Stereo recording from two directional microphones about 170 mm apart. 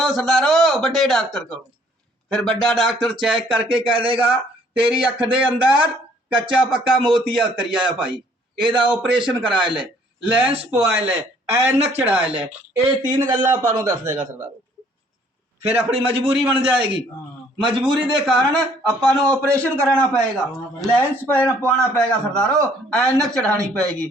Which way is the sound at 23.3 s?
5° left (ahead or behind).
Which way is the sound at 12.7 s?
25° right (ahead or behind).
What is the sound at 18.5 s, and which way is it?
Speech, 20° right (ahead or behind).